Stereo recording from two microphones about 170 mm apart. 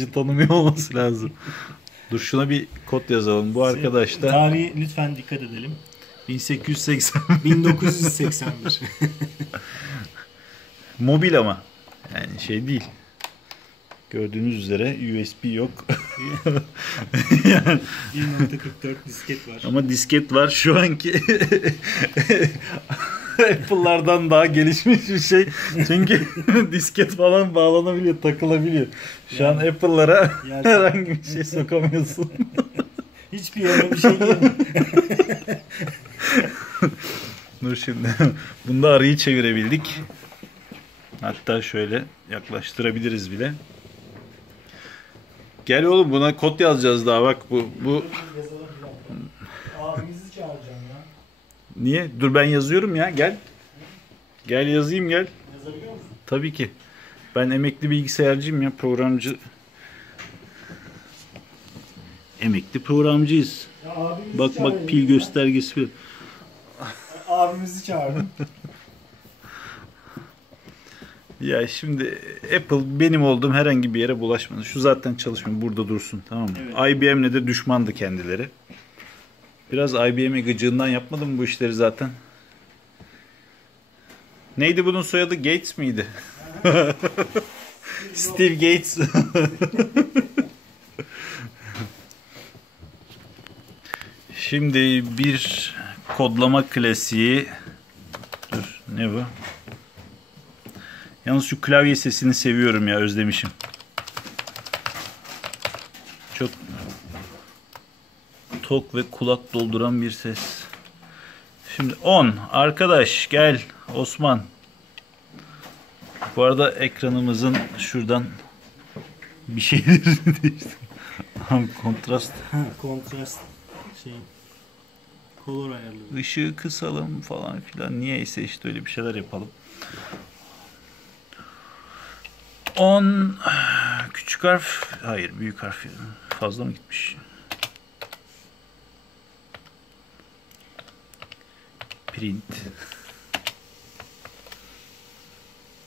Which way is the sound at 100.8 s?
5° right (ahead or behind).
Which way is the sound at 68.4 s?
10° right (ahead or behind).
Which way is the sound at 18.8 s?
60° right (ahead or behind).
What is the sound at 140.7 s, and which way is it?
Computer keyboard, centre (ahead or behind).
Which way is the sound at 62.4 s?
5° right (ahead or behind).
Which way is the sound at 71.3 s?
5° right (ahead or behind).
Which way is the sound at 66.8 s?
10° right (ahead or behind).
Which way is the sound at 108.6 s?
35° right (ahead or behind).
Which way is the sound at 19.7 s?
5° right (ahead or behind).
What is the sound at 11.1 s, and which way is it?
Speech, 15° right (ahead or behind).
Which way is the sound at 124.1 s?
35° right (ahead or behind).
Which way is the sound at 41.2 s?
Centre (ahead or behind).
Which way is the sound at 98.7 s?
5° right (ahead or behind).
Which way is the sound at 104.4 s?
Centre (ahead or behind).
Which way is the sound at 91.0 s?
10° right (ahead or behind).